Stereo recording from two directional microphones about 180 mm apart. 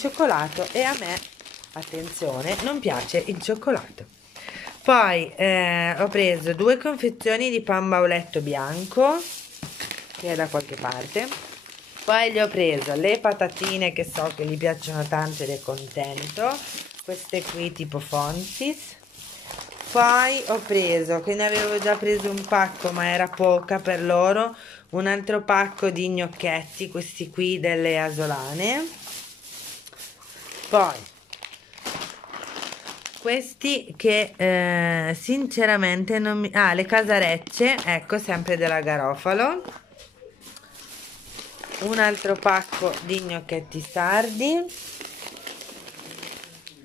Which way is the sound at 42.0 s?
10° right (ahead or behind).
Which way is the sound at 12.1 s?
Centre (ahead or behind).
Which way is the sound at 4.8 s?
Centre (ahead or behind).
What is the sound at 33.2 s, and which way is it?
Speech, 5° right (ahead or behind).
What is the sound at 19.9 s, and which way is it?
Speech, 20° right (ahead or behind).